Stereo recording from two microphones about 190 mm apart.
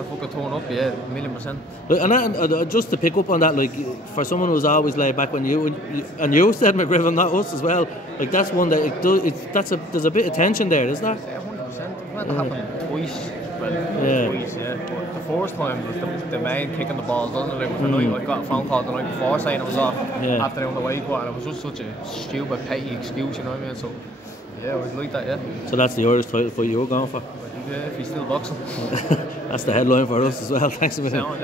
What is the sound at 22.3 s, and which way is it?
Speech, centre (ahead or behind).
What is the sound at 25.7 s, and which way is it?
A man's voice, 45° left (ahead or behind).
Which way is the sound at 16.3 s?
10° left (ahead or behind).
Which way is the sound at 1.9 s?
45° left (ahead or behind).